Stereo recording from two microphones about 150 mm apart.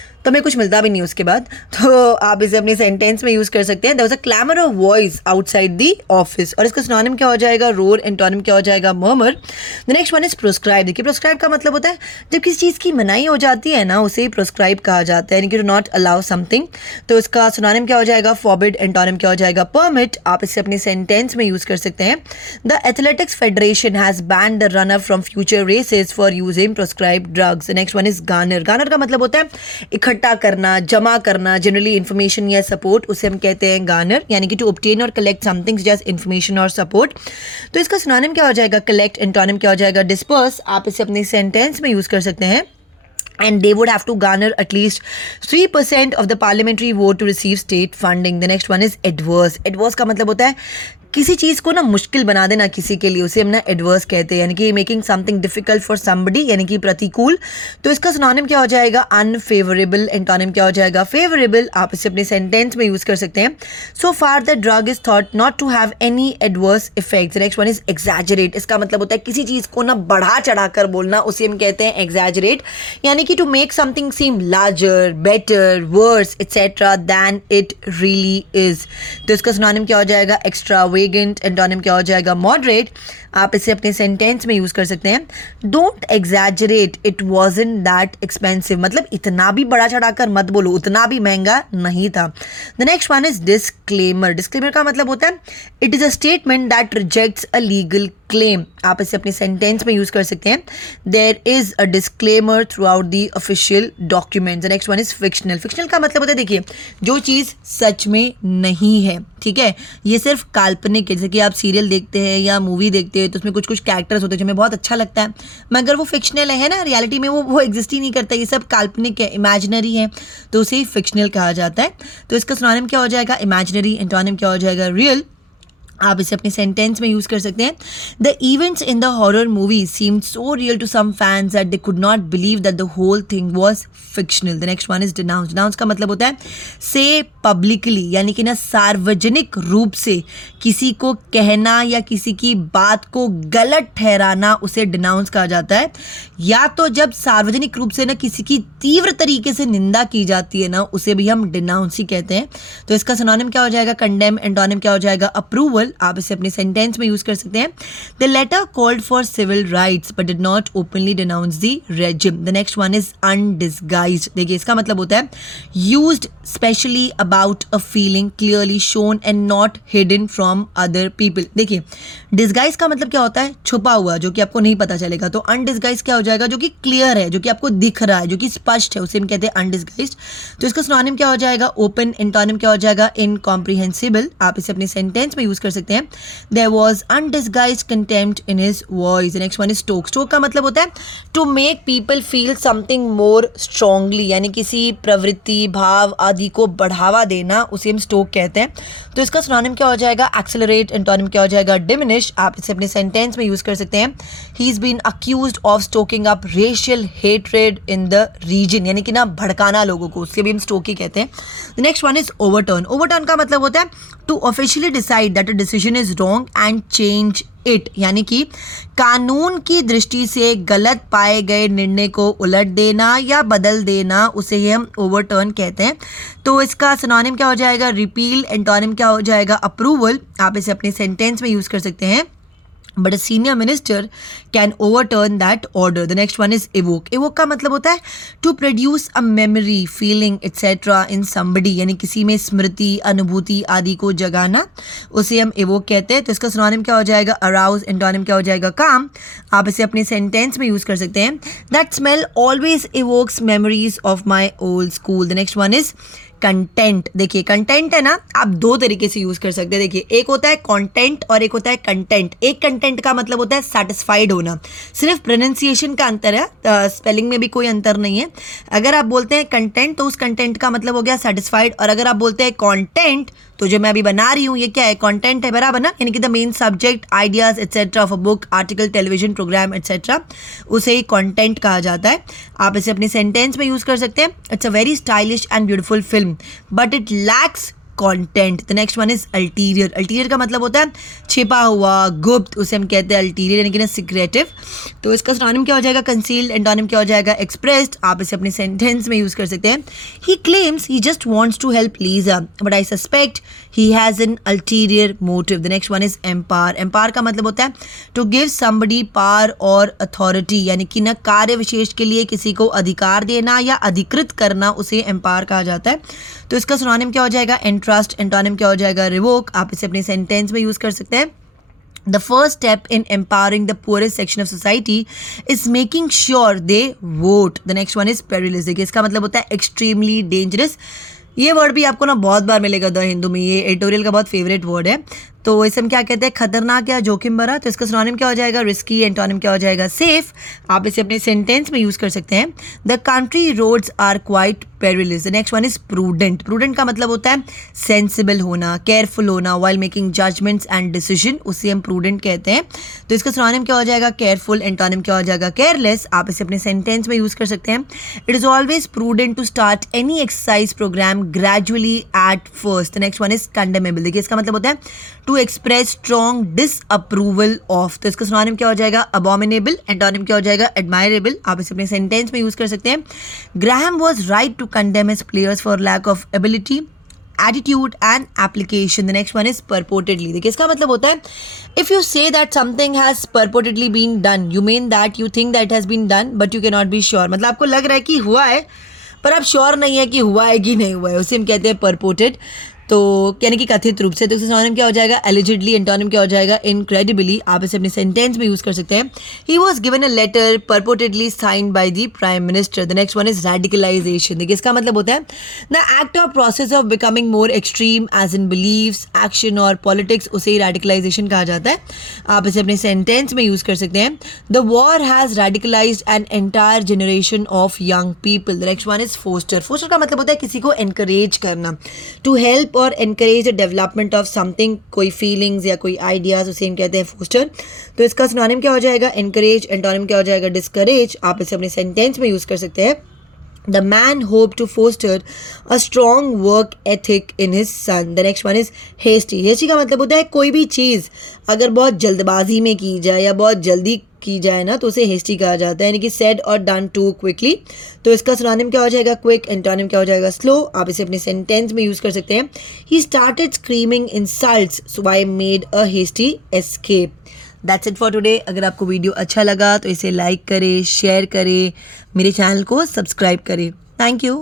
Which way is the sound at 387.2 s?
55° left (ahead or behind).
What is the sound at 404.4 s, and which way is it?
Speech, 65° left (ahead or behind).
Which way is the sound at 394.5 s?
60° left (ahead or behind).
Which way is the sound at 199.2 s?
30° left (ahead or behind).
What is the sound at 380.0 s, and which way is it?
Speech, 45° left (ahead or behind).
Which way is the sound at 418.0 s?
40° left (ahead or behind).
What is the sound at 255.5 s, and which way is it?
Speech, 20° left (ahead or behind).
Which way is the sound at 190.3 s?
25° left (ahead or behind).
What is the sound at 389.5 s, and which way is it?
Speech, 35° left (ahead or behind).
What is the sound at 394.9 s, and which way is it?
Speech, 40° left (ahead or behind).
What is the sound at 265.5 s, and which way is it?
Speech, 20° left (ahead or behind).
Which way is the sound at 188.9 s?
40° left (ahead or behind).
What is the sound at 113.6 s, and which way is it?
Speech, 10° left (ahead or behind).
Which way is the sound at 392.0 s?
60° left (ahead or behind).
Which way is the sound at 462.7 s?
10° left (ahead or behind).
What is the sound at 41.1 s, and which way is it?
Speech, 20° left (ahead or behind).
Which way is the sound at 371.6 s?
15° left (ahead or behind).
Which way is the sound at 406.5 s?
35° left (ahead or behind).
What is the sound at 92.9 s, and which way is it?
Speech, 20° left (ahead or behind).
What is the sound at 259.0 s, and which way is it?
Speech, 30° left (ahead or behind).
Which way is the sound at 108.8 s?
20° left (ahead or behind).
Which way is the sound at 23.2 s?
20° left (ahead or behind).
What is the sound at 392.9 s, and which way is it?
Speech, 30° left (ahead or behind).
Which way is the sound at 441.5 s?
30° left (ahead or behind).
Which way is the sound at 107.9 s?
30° left (ahead or behind).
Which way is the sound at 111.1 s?
15° left (ahead or behind).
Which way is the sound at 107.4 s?
20° left (ahead or behind).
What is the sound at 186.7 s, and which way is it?
Speech, 25° left (ahead or behind).